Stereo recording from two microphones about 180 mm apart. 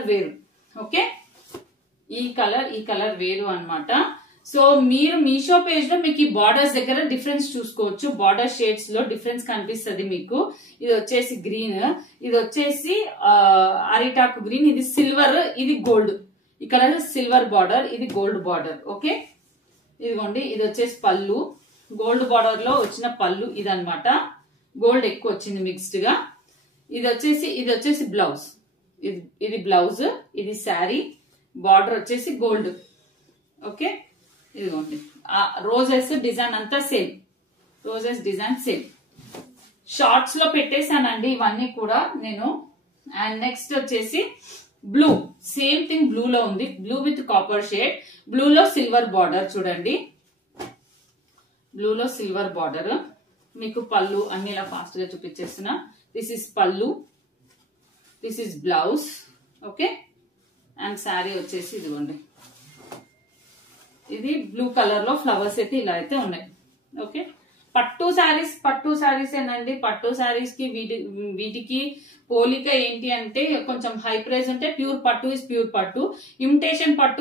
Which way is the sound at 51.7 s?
40° left (ahead or behind).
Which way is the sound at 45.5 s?
40° left (ahead or behind).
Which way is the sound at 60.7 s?
40° left (ahead or behind).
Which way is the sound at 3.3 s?
40° left (ahead or behind).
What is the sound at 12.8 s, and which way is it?
A woman's voice, 45° left (ahead or behind).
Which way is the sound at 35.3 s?
40° left (ahead or behind).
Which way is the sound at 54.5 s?
35° left (ahead or behind).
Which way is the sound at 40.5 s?
40° left (ahead or behind).